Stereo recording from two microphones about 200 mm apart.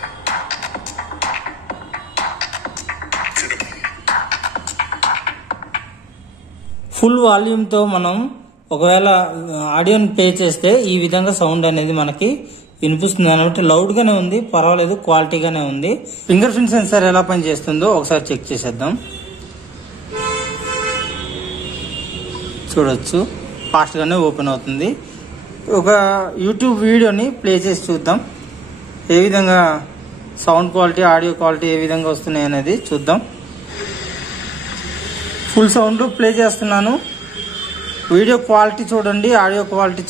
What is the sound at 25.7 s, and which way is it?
A man's voice, 10° left (ahead or behind).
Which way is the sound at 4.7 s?
30° left (ahead or behind).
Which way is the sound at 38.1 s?
Centre (ahead or behind).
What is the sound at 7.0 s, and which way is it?
A man's voice, 25° left (ahead or behind).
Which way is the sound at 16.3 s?
Centre (ahead or behind).